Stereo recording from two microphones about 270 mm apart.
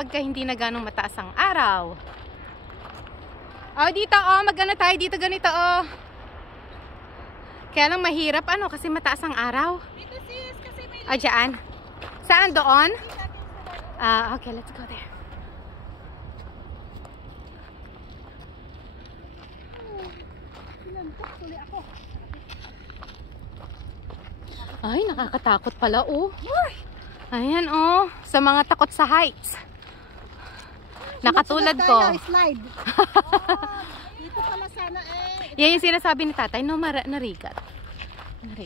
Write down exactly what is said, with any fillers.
Pagka hindi na ganong mataas ang araw. Oh, dito oh, magano tayo dito ganito oh. Kaya lang mahirap ano kasi mataas ang araw. Dito sis, kasi may... Ah, dyan? Saan doon? Ah, uh, okay, let's go there. Ay, nakakatakot pala oh. Ayan oh, sa mga takot sa heights. Nakatulad ko. Slide. Oh, dito pala sana eh. Yan yung sinasabi ni tatay, no, narigat.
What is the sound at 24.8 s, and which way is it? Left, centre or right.
Speech, centre.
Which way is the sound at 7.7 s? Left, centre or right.
Centre.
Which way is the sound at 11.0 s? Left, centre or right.
Centre.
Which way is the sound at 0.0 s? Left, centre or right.
Centre.